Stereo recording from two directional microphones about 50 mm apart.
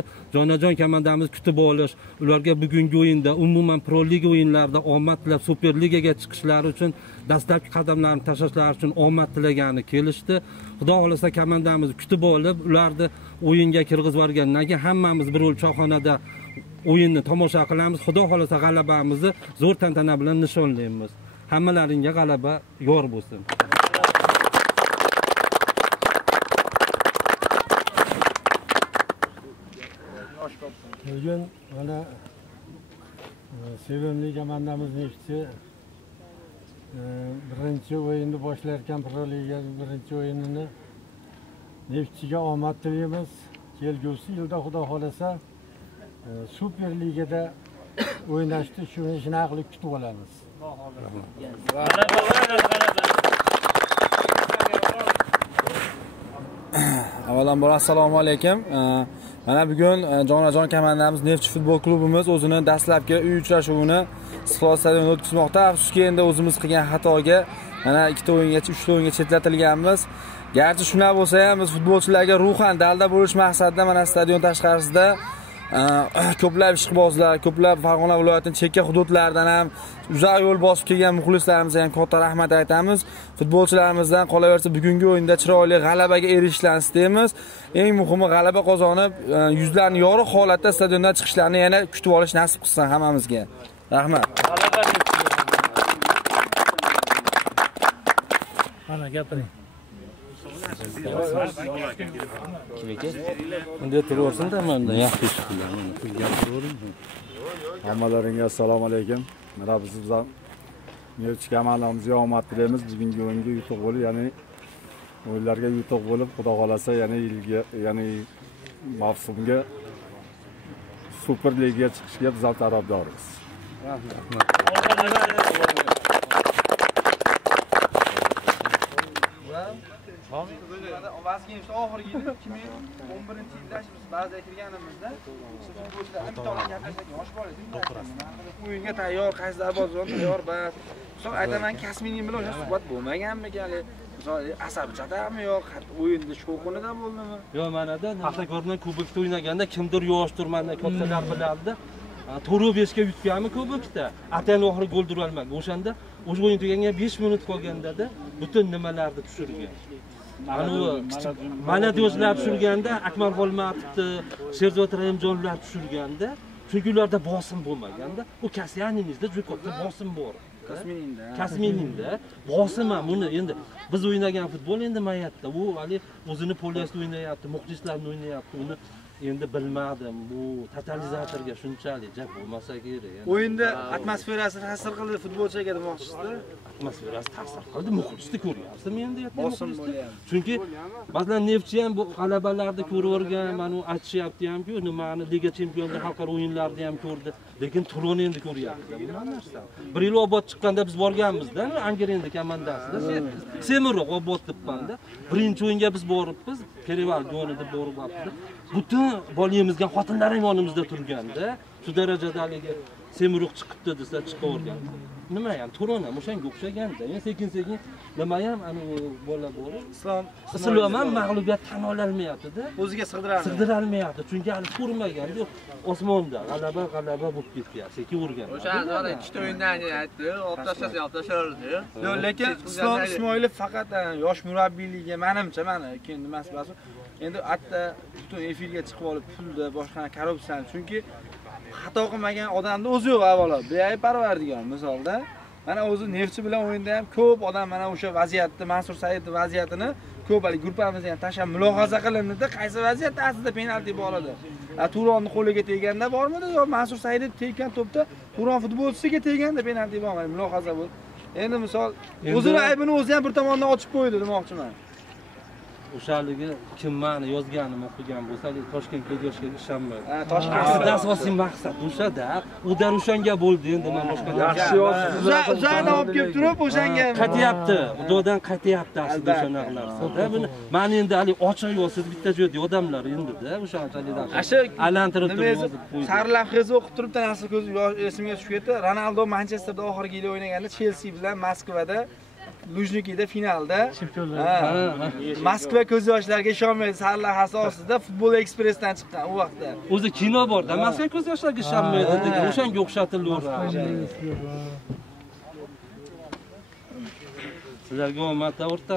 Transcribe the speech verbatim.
jonajon komandamiz kutib olish, ularga bugungi o'yinda, umuman Pro Liga o'yinlarida omad tilab, Super Ligaga chiqishlari uchun dastlabki qadamlarni tashlashlari uchun omad tilagani kelishdi. Xudo xolasa komandamiz kutib olib, ularni o'yinga kirgizib yuborgandan keyin hammamiz bir o'lchoqxonada o'yinni tomosha qilamiz. Xudo xolasa g'alabamizni zo'r tantana bilan nishonlaymiz. Hammalaringga g'alaba yor bo'lsin. Bugun mana sevimli komandamizni ishchi birinchi o'yinni boshlayotgan Pro Liga birinchi o'yinini Neftchiga omad tilaymiz. Kelgusi yilda Xudo xolasa Super Ligada o'ynashni shuni shunaqa kutib olamiz. Avvalambor assalomu alaykum. Mana bugun Jonajon komandamiz Neftchi futbol klubimiz o'zini dastlabki uy uchrashuvini Istiqlol stadionida o'tkazmoqda. Afsuski endi o'zimiz qilgan xatoga mana ikkita o'yingacha, uchta o'yinga chetlatilganmiz. Garchi shunday bo'lsa ham biz futbolchilarga ruhan dalda bo'lish maqsadida mana stadion tashqarisida ko'plab ishqibozlar, ko'plab Farg'ona viloyatining chekka hududlaridan ham uzoq yo'l bosib kelgan muxlislarimizga ham katta rahmat aytamiz. Futbolchilarimizdan qolaversa bugungi o'yinda chiroyli g'alabaga erishishlarni istaymiz. Eng muhimi g'alaba qozonib, yuzlarni yorug' holatda stadiondan chiqishlarini yana kutib olish nasib qilsin hammamizga. Rahmat. Mana gapiring. Bunday tursin-da menda. Yaxshi ish qilaman. Gapiravering. Hammalaringga assalomu alaykum. Mana biz bizlar Neftchi komandamizga omad tilaymiz. Bugungi o'yinga yutuq bo'lib, ya'ni o'yinlarga yutuq bo'lib, Xudo xolasa yana yilga, ya'ni mavsumga Super Ligaga chiqishga biz ham tarafdormiz. Rahmat. Ovasiga işte oxirgi yili ikki ming o'n birinchi yilda biz ba'zida kirganimizda futbolchilarga bitta olam gaplashsak, yosh bola o'yinga tayyor, qaysilar bozor tayyor bas. Misol aytaman, Kasmining bilan o'sha suhbat bo'lmaganmi-ki, misol asabi chatami yo'q, o'yinda shovqinida bo'ldimi? Yo'q, manada Paxtakor bilan kubokda o'ynaganda kimdir yoshdir, mana kattalar bilardi. to'rt besh ga yutganmi kubokda? Atan oxiri gol ura olmagan. O'shanda o'sha o'yin tugaganiga besh minut qolganda-da butun nimalarni tushirgan. Молодежьlar tushirganda, Akmal Xolmatovni, Sherzod Rahimjonovlar tushirganda, chunki ularda bosim bo'lmaganda, u Kasyaningizda juda katta bosim bor. Kasmininda. Kasmininda bosim ham buni endi biz o'ynagan futbol endi mayatda u hali o'zini poliyasida o'ynayapti, muxlislarni o'ynayapti, uni endi bilmadim. Bu totalizatorga shunchalik jab bo'lmasa kerak. O'yinda atmosferasi ta'sir qildi futbolchiga demoqchisizda? Atmosferasi ta'sir qildi, muxlisni ko'ryapsizmi endi muxlisni? Chunki masalan Neftchi ham bu g'alabalarni ko'rib o'rgan, mana u aytishyapti hamki, nimani Liga Chempionlar xalqaro o'yinlarni ham ko'rdi, lekin Turon endi ko'ryapti. Bu narsa. Bir yil Obod chiqqanda biz borganmiz-da, Angrenda komandasida. Semirroq Obod debmanda. Birinchi o'yinga biz boribmiz, Perival donida borib olibdi. Butun bolayimizga xotinlar ham yonimizda turganda, shu darajadaligi Semirroq chiqibdi desa chiqavergan. Nima ham Turon ham o'shanga o'xshaganda, men sekin-sekin nima ham ana bola bo'lib, Islom Islom ham mag'lubiyat tan ololmayapti-da. O'ziga sig'dirolmayapti. Sig'dirolmayapti, chunki hali ko'rmaganda, osmonda g'alaba g'alaba bo'lib ketyapti, sekin o'rgan. O'sha hozir ikkita o'yindan aytdi, optashasi optashardi. Yo'q, lekin Islom Ismoilov faqat yosh murabbiyligiga menimcha, mana keyin nimasi bas. Endi hatta butun efirga chiqib olib pulda boshqa korrupsiyani, chunki xato qilmagan odamni o'zi yo'q avvalo. Beayb parvardigan misolda, mana o'zi Neftchi bilan o'yinda ham ko'p odam mana o'sha vaziyatni, Mansur Saidov vaziyatini ko'palik gruppamizda ham tashab mulohaza qilindi-da, qaysi vaziyatda aslida penalti bo'ladi. Turonni qo'liga teganda bormidi yo Mansur Saidov tekkan to'pda Turon futbolchisiga teganda penalti bo'lmadi, mulohaza bo'ldi. Endi misol o'zini aybini o'zi ham bir tomondan ochib qo'ydi demoqchiman. O'shaligi kim meni yozganini o'qigan bo'lsa, Toshkentga kelishga ishonmaydi. Toshkentda asosiy maqsad o'sha-da. U dar o'shanga bo'ldi endi men boshqa yaxshi yozsiz. Uzaydan olib kelib turib o'shanga qaytyapti. Xudodan qaytyapti aslida o'sha narsa-da. Buni men endi hali ochiq yozsiz bitta joyda odamlar endi-da o'shanchalikdan. Aylantirib turib. Sarlavhasi o'qib turibdi, narsa ko'z esimga tushib ketdi. Ronaldo Manchesterda oxirgi yil o'ynaganda Chelsea bilan Moskvada Lujnikida finalda Moskva ko'z yoshlarga ishonmaydi sarlavhasi ostida Futbol Ekspressdan chiqqan u vaqtda. O'zi kino bor-da, Moskva ko'z yoshlarga ishonmaydi degan o'shanga o'xshatilaveradi. Sizlarga omad o'rta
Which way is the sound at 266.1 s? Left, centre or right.
Centre.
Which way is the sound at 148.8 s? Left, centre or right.
Centre.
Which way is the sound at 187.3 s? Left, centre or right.
Right.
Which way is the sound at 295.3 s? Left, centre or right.
Centre.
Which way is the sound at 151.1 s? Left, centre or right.
Centre.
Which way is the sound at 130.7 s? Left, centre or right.
Centre.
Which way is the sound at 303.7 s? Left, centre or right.
Centre.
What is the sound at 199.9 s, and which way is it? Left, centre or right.
Speech, centre.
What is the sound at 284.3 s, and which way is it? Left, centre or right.
A man's voice, right.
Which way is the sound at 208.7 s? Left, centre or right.
Centre.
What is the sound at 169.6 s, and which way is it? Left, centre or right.
Speech, centre.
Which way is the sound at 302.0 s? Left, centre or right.
Centre.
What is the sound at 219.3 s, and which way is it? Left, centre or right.
Speech, centre.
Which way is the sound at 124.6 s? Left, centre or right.
Centre.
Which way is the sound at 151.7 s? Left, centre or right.
Centre.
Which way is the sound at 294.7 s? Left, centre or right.
Left.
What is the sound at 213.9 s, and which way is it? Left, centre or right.
Speech, centre.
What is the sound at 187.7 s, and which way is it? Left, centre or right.
Speech, centre.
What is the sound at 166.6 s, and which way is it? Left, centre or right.
Speech, centre.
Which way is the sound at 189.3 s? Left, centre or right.
Centre.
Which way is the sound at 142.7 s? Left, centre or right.
Centre.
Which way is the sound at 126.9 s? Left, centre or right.
Centre.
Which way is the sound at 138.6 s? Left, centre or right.
Centre.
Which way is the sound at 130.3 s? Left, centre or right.
Right.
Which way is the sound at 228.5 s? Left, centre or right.
Centre.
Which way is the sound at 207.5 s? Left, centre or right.
Right.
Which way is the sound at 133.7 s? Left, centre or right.
Centre.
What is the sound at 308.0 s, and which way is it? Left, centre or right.
Speech, centre.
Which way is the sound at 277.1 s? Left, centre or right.
Centre.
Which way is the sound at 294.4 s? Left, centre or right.
Centre.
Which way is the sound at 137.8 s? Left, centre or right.
Centre.